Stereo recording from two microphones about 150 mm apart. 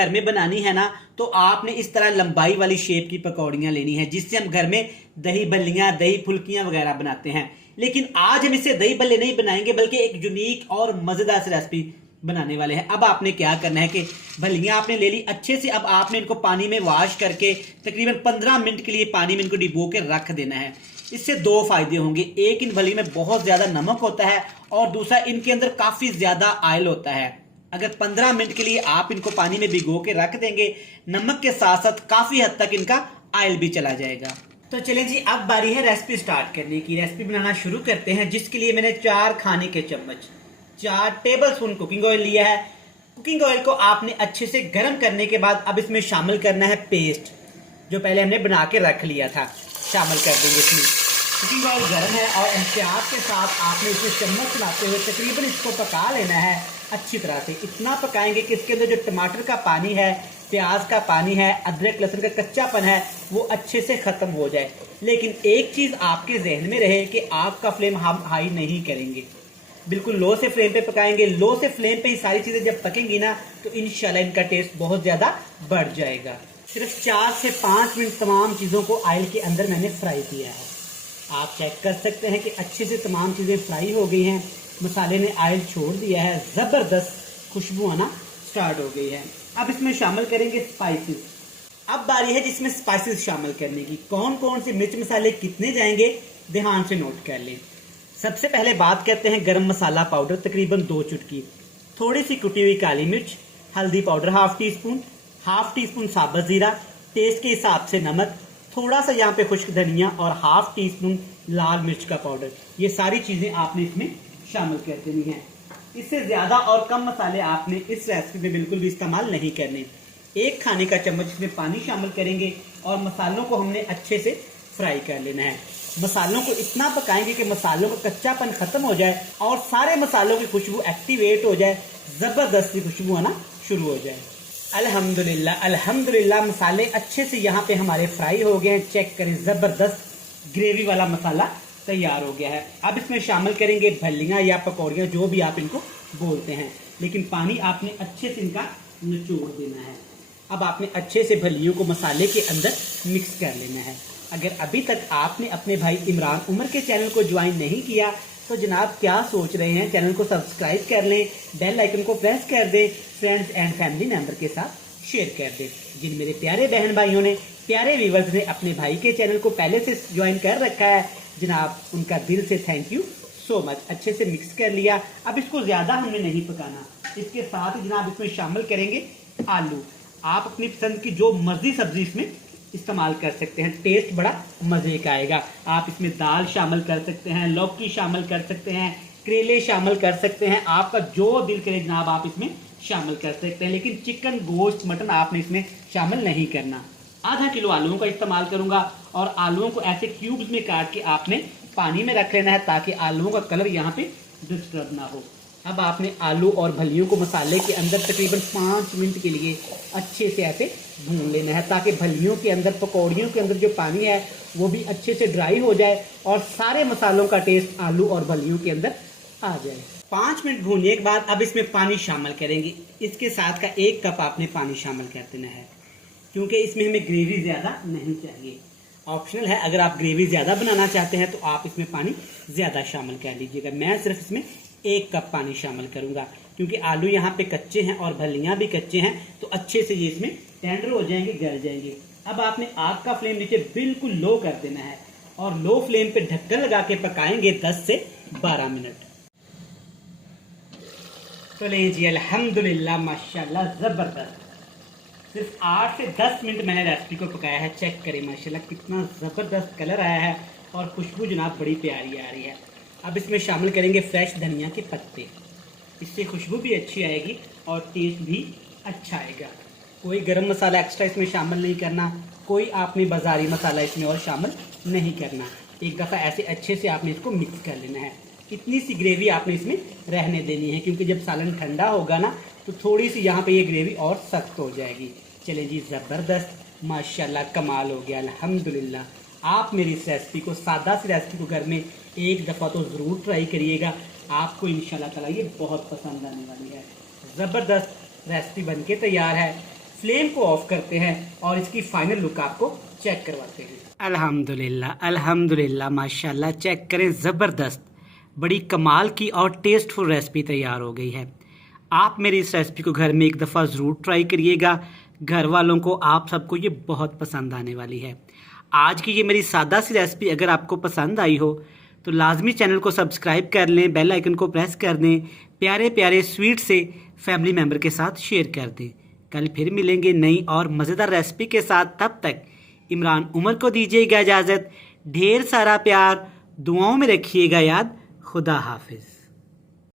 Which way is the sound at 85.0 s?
45° left (ahead or behind).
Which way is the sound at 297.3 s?
35° left (ahead or behind).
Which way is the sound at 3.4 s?
60° left (ahead or behind).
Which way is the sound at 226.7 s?
45° left (ahead or behind).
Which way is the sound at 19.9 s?
55° left (ahead or behind).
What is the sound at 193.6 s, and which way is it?
Speech, 30° left (ahead or behind).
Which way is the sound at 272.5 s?
35° left (ahead or behind).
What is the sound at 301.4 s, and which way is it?
Speech, 45° left (ahead or behind).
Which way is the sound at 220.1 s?
45° left (ahead or behind).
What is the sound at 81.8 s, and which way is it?
Speech, 40° left (ahead or behind).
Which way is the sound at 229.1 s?
40° left (ahead or behind).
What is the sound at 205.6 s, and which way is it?
Speech, 40° left (ahead or behind).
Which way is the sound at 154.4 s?
35° left (ahead or behind).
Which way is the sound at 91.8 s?
50° left (ahead or behind).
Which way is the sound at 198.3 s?
30° left (ahead or behind).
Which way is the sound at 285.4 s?
35° left (ahead or behind).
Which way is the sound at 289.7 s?
40° left (ahead or behind).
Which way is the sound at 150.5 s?
40° left (ahead or behind).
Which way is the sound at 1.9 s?
55° left (ahead or behind).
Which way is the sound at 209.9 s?
30° left (ahead or behind).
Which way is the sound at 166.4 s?
35° left (ahead or behind).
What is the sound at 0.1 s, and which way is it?
Speech, 50° left (ahead or behind).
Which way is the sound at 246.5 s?
45° left (ahead or behind).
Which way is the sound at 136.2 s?
40° left (ahead or behind).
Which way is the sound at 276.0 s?
40° left (ahead or behind).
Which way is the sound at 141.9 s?
35° left (ahead or behind).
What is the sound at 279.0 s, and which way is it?
Speech, 35° left (ahead or behind).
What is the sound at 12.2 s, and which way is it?
Speech, 50° left (ahead or behind).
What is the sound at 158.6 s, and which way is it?
Speech, 30° left (ahead or behind).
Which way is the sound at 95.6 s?
45° left (ahead or behind).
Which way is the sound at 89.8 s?
45° left (ahead or behind).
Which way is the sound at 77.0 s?
45° left (ahead or behind).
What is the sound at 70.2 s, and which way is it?
Speech, 25° left (ahead or behind).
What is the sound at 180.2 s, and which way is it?
Speech, 35° left (ahead or behind).